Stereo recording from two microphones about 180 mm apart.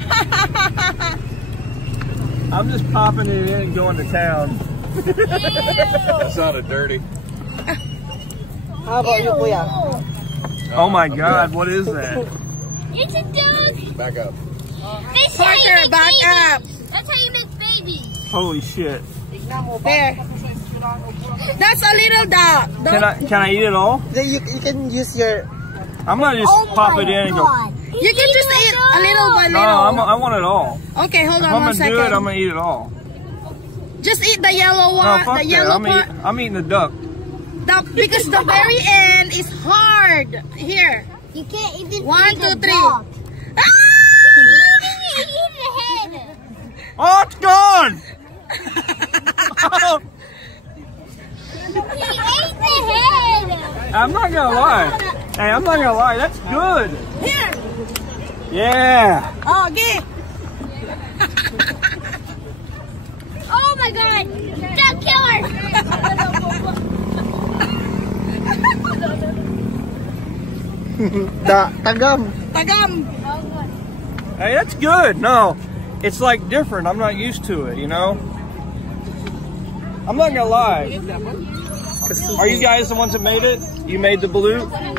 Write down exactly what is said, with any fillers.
I'm just popping it in and going to town. That sounded dirty. How about you, Kuya? Oh my God, what is that? It's a dog. Back up. That's Parker, back babies. up. That's how you make babies. Holy shit. There. That's a little dog. Don't can I can I eat it all? You, you can use your... I'm going to just oh pop it in and go... You can just eat a little by little. No, I'm, I want it all. Okay, hold on one second. If I'm going to do it, I'm going to eat it all. Just eat the yellow one. No, fuck the yellow I'm, part. Eat, I'm eating the duck. The, because the very end is hard. Here. You can't even One, two, three. Ah! You didn't eat the head. Oh, it's gone. He ate the head. I'm not going to lie. Hey, I'm not going to lie. That's good. Here. Yeah. Oh, get. Oh my God. Duck killer. Da, tagam. Tagam. Hey, that's good. No, it's like different. I'm not used to it, you know? I'm not gonna lie. Are you guys the ones that made it? You made the balut?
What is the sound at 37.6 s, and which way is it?
Speech, 55° left (ahead or behind).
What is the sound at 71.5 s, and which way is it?
Speech, 20° left (ahead or behind).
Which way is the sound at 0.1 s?
30° left (ahead or behind).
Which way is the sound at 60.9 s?
60° left (ahead or behind).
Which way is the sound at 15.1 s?
35° right (ahead or behind).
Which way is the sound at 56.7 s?
5° left (ahead or behind).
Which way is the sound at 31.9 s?
Centre (ahead or behind).